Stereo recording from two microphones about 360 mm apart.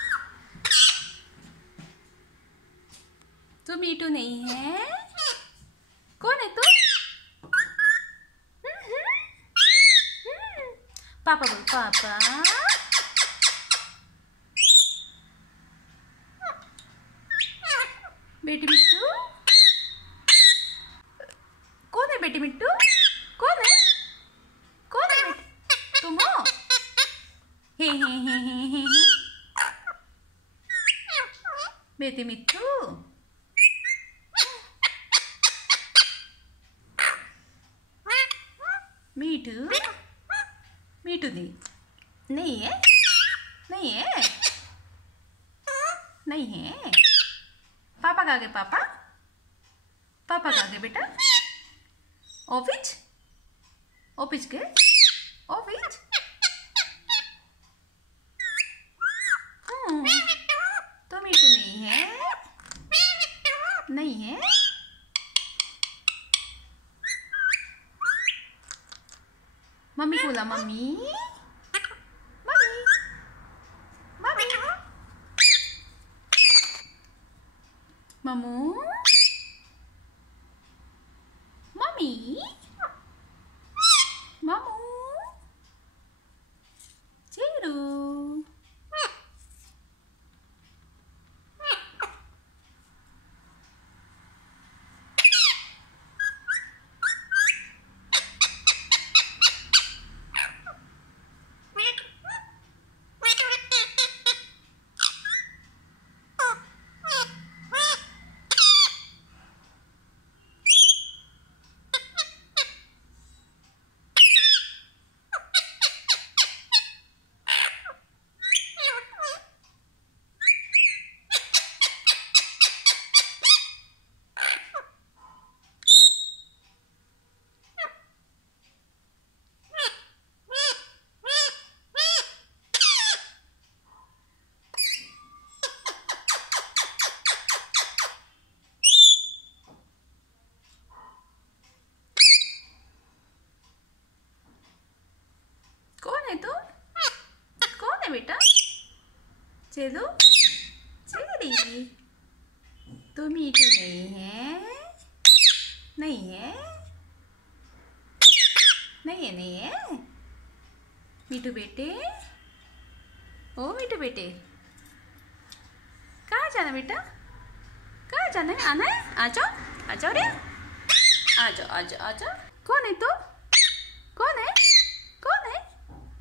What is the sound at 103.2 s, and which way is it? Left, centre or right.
Cat, centre.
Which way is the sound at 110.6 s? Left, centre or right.
Centre.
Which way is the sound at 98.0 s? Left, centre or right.
Centre.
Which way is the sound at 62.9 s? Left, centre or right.
Centre.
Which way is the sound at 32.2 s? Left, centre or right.
Centre.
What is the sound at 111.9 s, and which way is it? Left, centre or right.
Fowl, centre.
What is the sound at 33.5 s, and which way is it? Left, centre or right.
Bird, centre.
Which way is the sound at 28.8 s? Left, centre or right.
Centre.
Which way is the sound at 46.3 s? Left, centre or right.
Centre.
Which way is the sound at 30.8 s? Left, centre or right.
Centre.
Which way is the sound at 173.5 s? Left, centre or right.
Centre.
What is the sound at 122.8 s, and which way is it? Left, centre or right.
Squeak, centre.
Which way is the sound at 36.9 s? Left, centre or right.
Centre.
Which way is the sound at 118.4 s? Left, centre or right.
Centre.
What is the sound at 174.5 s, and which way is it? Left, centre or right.
Owl, centre.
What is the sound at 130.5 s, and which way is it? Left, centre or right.
Owl, centre.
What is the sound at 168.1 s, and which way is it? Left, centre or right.
A woman's voice, centre.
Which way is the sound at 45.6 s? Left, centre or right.
Centre.